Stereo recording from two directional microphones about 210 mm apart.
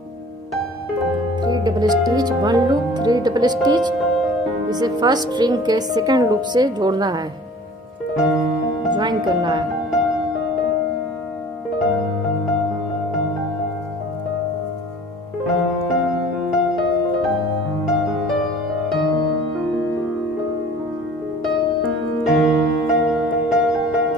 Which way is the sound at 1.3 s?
20° right (ahead or behind).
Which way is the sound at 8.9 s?
20° right (ahead or behind).